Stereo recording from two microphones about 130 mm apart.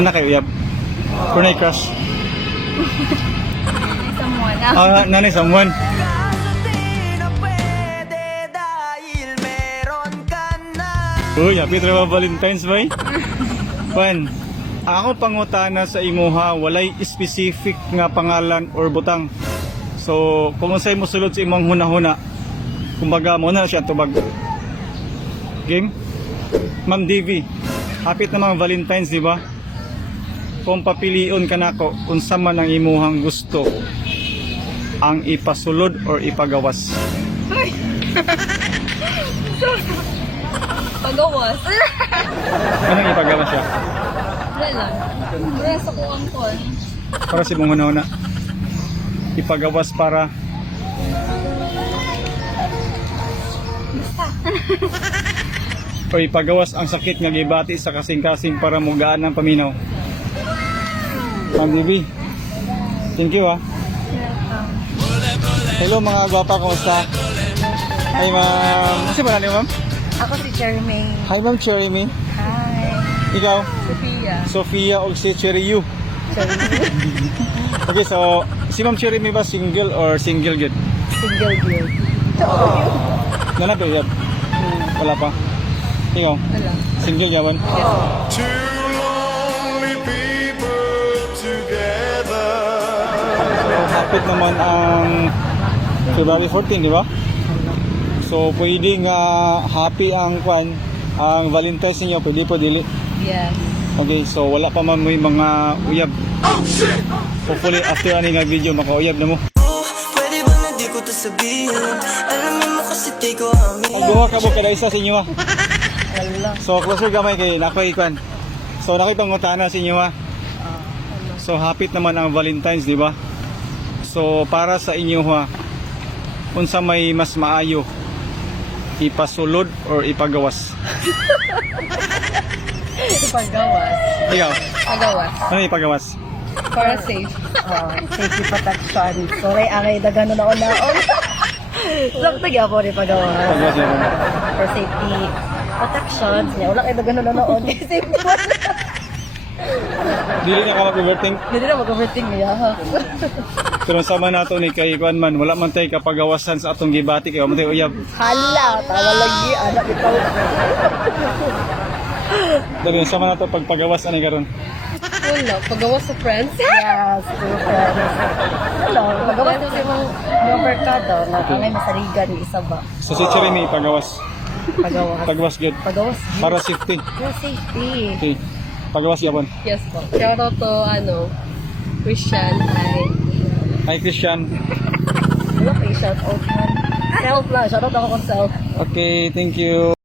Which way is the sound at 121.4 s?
65° right (ahead or behind).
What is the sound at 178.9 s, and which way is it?
Speech, 50° right (ahead or behind).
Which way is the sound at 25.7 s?
75° right (ahead or behind).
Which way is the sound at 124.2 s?
60° right (ahead or behind).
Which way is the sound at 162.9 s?
50° right (ahead or behind).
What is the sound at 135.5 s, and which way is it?
Speech, 55° right (ahead or behind).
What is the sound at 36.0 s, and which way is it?
Speech, 65° right (ahead or behind).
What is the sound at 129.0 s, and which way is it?
Speech, 60° right (ahead or behind).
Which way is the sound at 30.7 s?
85° right.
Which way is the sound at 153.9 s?
60° right (ahead or behind).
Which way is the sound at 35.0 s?
75° right (ahead or behind).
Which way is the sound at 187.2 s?
15° right (ahead or behind).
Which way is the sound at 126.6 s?
65° right (ahead or behind).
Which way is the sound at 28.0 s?
80° right.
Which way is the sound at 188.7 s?
40° right (ahead or behind).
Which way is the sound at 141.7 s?
15° right (ahead or behind).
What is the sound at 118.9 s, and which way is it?
Speech, 55° right (ahead or behind).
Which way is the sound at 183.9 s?
45° right (ahead or behind).